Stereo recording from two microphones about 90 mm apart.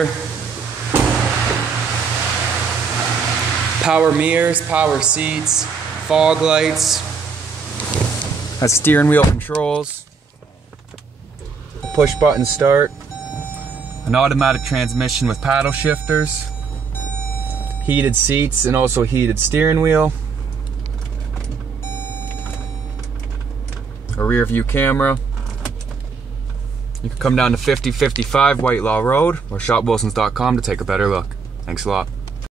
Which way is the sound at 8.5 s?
30° left (ahead or behind).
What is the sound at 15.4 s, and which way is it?
Speech, 15° right (ahead or behind).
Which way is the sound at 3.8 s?
15° right (ahead or behind).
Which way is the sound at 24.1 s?
25° left (ahead or behind).